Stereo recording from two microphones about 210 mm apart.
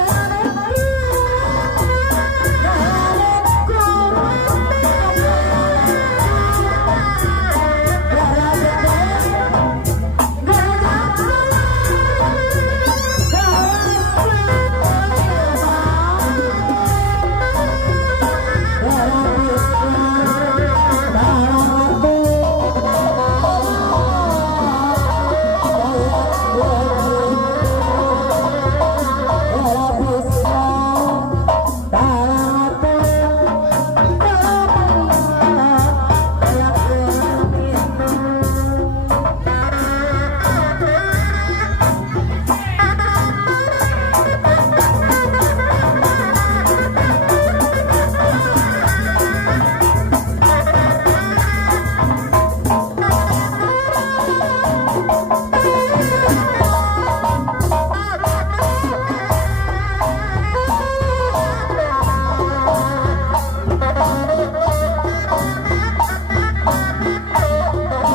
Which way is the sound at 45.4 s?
60° left (ahead or behind).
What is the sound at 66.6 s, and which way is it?
Music, 20° left (ahead or behind).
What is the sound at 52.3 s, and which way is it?
Music, 40° left (ahead or behind).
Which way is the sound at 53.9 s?
30° left (ahead or behind).